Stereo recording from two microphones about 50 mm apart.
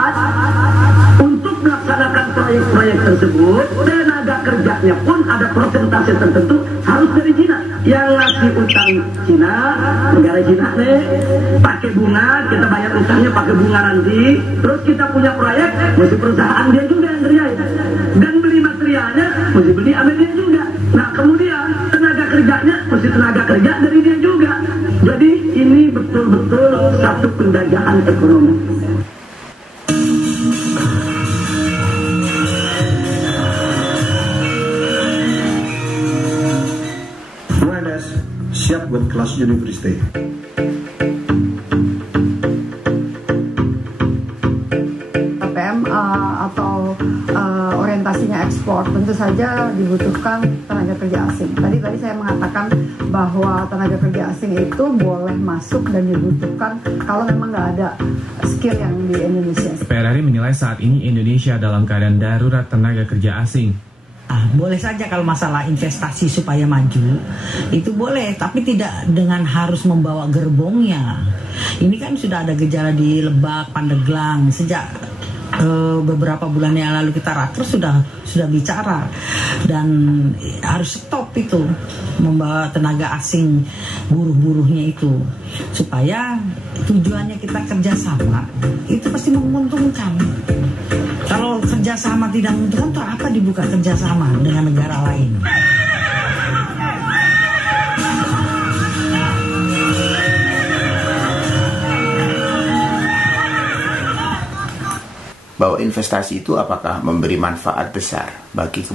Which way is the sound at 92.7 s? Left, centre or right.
Centre.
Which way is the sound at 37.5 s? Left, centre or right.
Centre.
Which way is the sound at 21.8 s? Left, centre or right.
Centre.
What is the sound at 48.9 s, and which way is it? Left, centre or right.
Speech, centre.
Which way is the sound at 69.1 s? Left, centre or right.
Right.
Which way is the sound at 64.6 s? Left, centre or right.
Centre.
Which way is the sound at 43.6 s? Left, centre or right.
Centre.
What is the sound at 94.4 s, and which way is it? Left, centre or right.
Neigh, centre.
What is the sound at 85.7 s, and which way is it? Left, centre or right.
Speech, centre.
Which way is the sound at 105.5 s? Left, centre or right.
Centre.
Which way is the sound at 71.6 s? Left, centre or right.
Centre.